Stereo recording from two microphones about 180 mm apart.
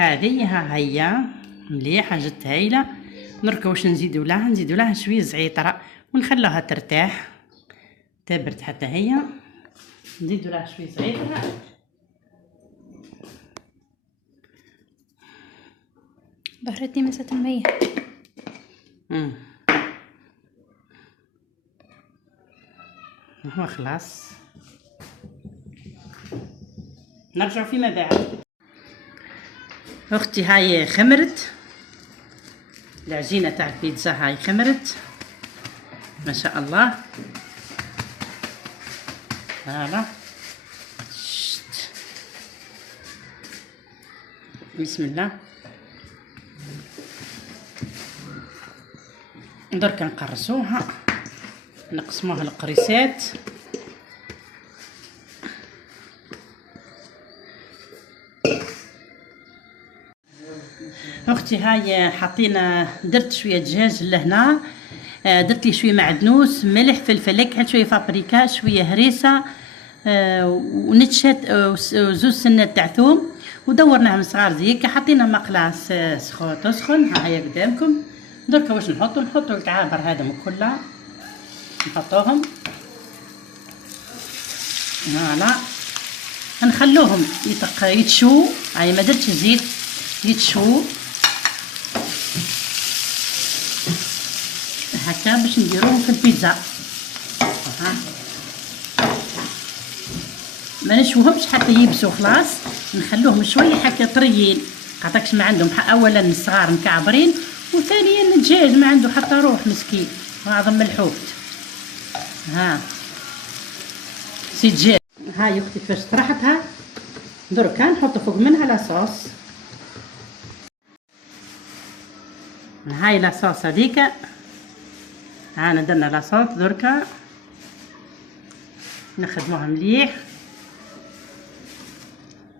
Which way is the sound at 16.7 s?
Centre (ahead or behind).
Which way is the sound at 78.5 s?
70° left (ahead or behind).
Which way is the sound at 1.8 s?
90° left.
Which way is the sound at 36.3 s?
25° right (ahead or behind).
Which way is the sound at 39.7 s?
35° right (ahead or behind).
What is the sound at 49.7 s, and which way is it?
Speech, 35° right (ahead or behind).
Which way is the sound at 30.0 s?
20° right (ahead or behind).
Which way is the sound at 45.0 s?
30° right (ahead or behind).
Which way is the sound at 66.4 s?
90° left.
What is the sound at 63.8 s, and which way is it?
Speech, 85° left.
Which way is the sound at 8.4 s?
90° left.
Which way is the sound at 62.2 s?
90° left.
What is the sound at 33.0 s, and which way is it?
A woman's voice, 35° right (ahead or behind).